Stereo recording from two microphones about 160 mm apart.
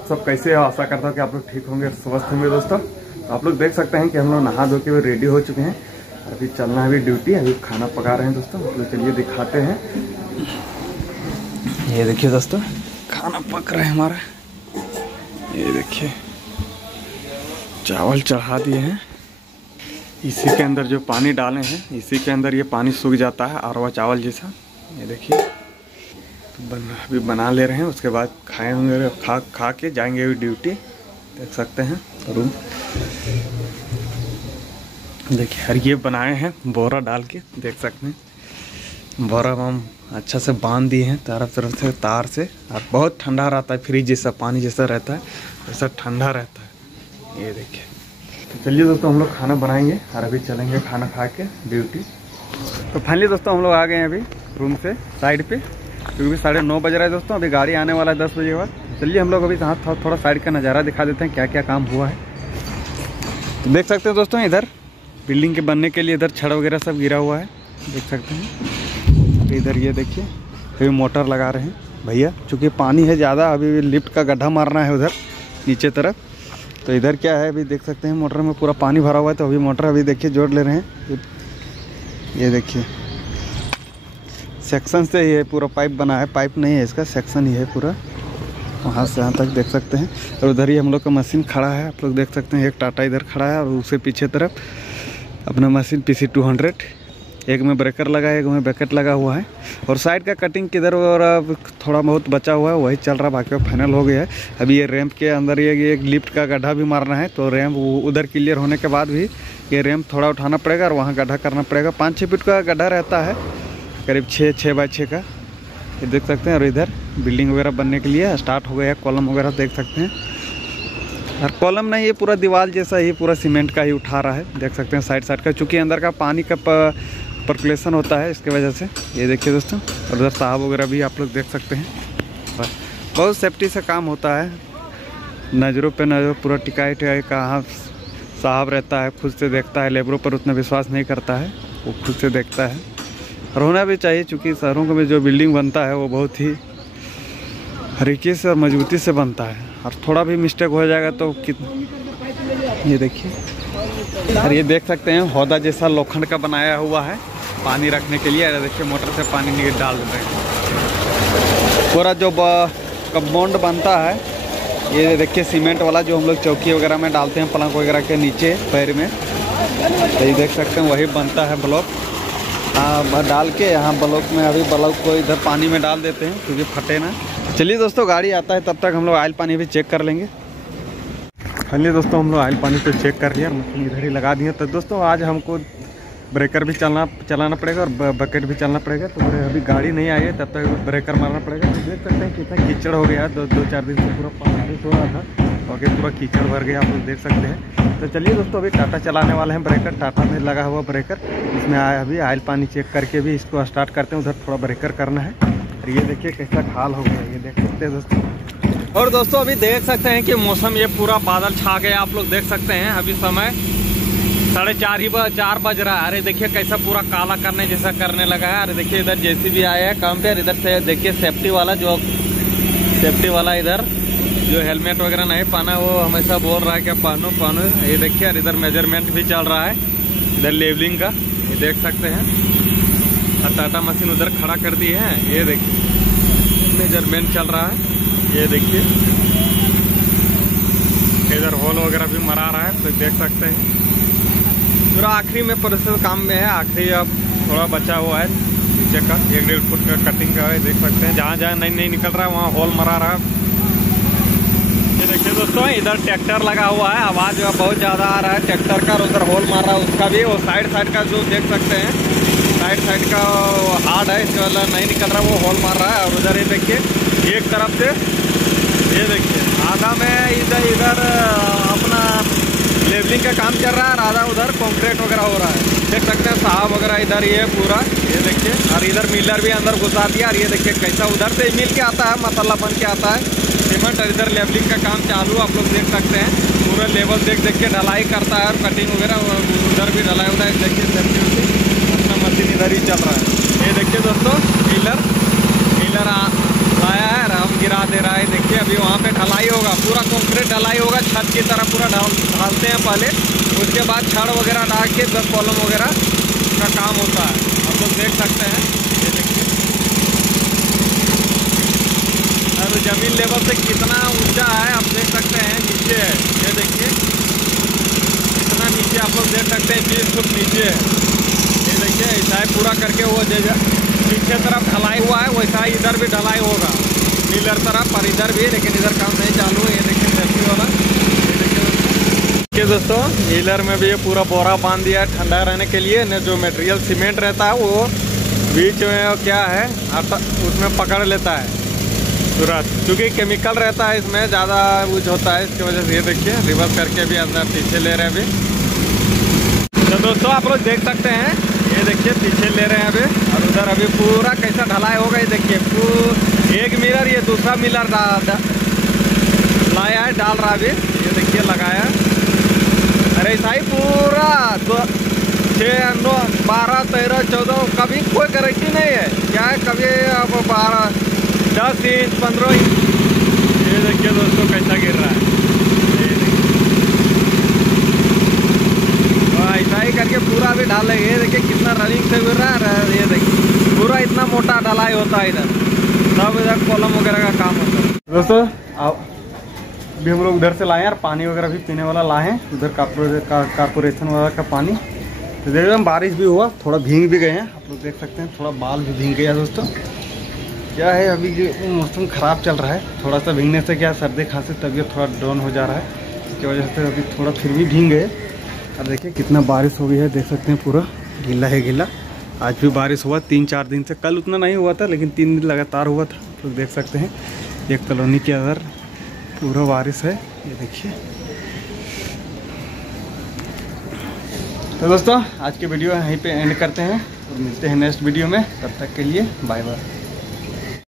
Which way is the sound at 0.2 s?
15° left (ahead or behind).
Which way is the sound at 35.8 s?
5° right (ahead or behind).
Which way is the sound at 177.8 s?
20° left (ahead or behind).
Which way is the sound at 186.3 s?
5° left (ahead or behind).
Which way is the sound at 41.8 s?
10° left (ahead or behind).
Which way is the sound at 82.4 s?
5° left (ahead or behind).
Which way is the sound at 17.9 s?
5° right (ahead or behind).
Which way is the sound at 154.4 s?
20° left (ahead or behind).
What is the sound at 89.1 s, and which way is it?
Speech, 15° left (ahead or behind).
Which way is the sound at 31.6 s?
Centre (ahead or behind).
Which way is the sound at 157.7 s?
20° left (ahead or behind).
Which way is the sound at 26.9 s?
5° left (ahead or behind).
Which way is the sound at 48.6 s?
10° right (ahead or behind).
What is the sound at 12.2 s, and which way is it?
Speech, 15° left (ahead or behind).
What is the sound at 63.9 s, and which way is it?
Speech, 5° left (ahead or behind).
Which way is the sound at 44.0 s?
20° left (ahead or behind).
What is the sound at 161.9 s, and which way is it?
Speech, 20° left (ahead or behind).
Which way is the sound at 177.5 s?
10° left (ahead or behind).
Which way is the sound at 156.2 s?
5° left (ahead or behind).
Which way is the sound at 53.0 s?
15° left (ahead or behind).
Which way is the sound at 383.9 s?
10° left (ahead or behind).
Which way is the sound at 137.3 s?
Centre (ahead or behind).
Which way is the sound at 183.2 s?
Centre (ahead or behind).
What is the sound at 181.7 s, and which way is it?
Speech, 5° left (ahead or behind).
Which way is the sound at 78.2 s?
10° right (ahead or behind).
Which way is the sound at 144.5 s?
Centre (ahead or behind).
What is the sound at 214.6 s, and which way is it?
Speech, 5° left (ahead or behind).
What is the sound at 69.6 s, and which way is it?
Speech, 15° left (ahead or behind).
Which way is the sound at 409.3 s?
20° right (ahead or behind).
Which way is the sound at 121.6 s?
10° left (ahead or behind).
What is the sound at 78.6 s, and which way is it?
Speech, 5° left (ahead or behind).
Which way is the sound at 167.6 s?
5° left (ahead or behind).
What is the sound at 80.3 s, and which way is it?
Speech, 15° right (ahead or behind).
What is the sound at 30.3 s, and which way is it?
Speech, 15° left (ahead or behind).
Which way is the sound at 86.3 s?
Centre (ahead or behind).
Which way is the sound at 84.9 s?
10° right (ahead or behind).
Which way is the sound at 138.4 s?
15° left (ahead or behind).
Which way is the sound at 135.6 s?
10° left (ahead or behind).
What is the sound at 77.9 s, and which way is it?
Speech, 20° right (ahead or behind).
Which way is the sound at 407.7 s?
15° left (ahead or behind).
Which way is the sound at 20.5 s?
5° left (ahead or behind).